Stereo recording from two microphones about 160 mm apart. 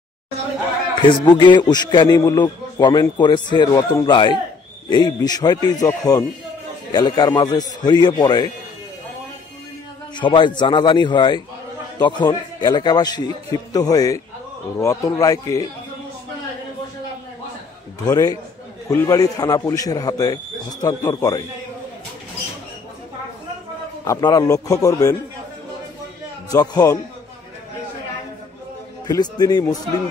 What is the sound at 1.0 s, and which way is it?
A man's voice, 30° left (ahead or behind).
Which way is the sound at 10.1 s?
30° left (ahead or behind).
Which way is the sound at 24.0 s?
20° left (ahead or behind).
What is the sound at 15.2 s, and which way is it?
A man's voice, 20° left (ahead or behind).